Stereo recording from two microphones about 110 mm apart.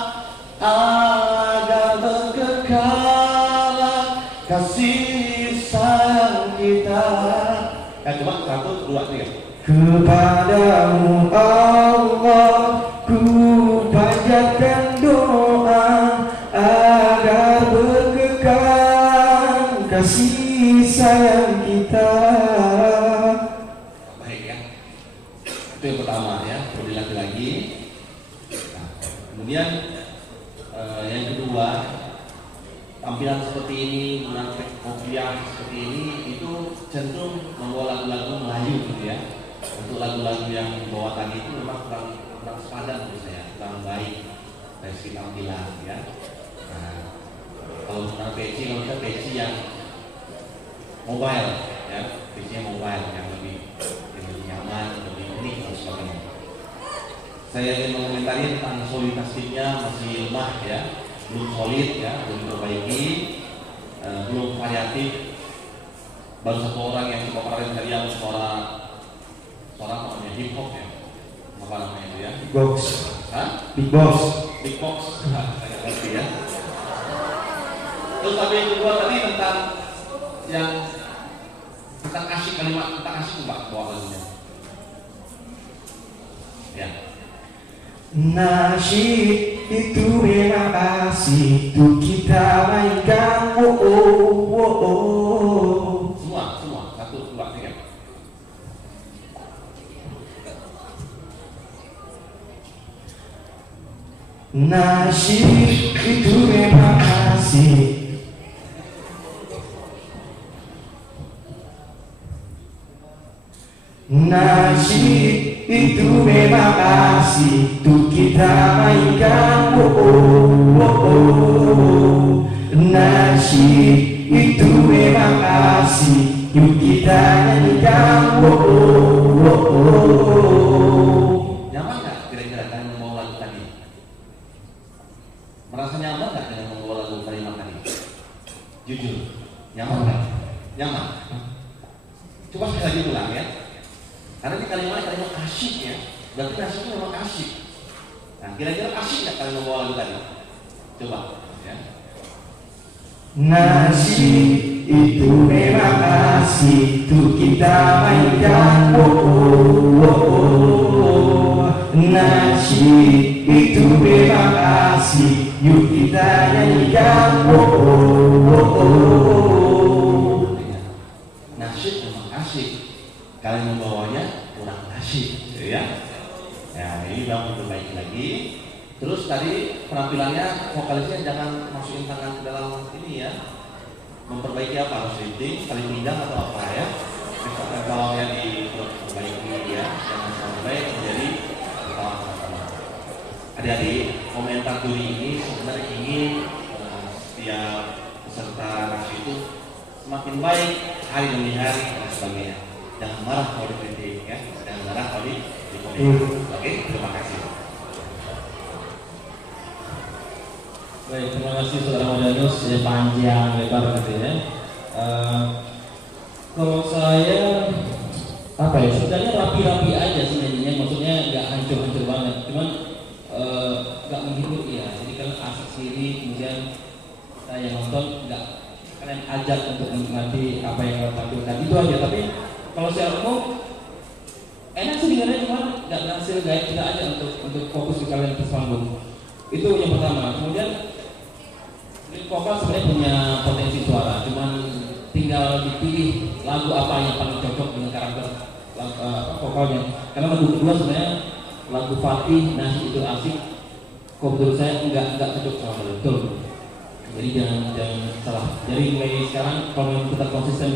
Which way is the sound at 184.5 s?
15° right (ahead or behind).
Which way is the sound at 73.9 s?
15° right (ahead or behind).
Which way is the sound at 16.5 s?
20° right (ahead or behind).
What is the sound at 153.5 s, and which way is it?
Music, 20° right (ahead or behind).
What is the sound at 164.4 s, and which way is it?
Choir, 20° right (ahead or behind).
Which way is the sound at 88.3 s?
20° right (ahead or behind).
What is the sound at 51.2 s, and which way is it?
A man's voice, 15° right (ahead or behind).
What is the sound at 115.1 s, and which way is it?
Music, 15° right (ahead or behind).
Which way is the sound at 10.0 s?
15° right (ahead or behind).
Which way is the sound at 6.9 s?
20° right (ahead or behind).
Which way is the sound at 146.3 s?
15° right (ahead or behind).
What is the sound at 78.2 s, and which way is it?
A man's voice, 20° right (ahead or behind).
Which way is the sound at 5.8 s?
20° right (ahead or behind).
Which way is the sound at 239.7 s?
15° right (ahead or behind).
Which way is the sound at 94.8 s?
15° right (ahead or behind).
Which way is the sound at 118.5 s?
20° right (ahead or behind).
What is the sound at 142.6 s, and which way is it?
Music, 15° right (ahead or behind).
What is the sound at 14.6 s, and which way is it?
Music, 20° right (ahead or behind).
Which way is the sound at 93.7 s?
20° right (ahead or behind).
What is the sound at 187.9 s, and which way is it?
A man's voice, 15° right (ahead or behind).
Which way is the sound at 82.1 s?
15° right (ahead or behind).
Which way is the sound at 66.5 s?
20° right (ahead or behind).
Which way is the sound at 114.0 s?
15° right (ahead or behind).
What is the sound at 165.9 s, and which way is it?
Music, 15° right (ahead or behind).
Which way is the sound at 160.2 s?
15° right (ahead or behind).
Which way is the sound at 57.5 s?
15° right (ahead or behind).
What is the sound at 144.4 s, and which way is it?
Music, 20° right (ahead or behind).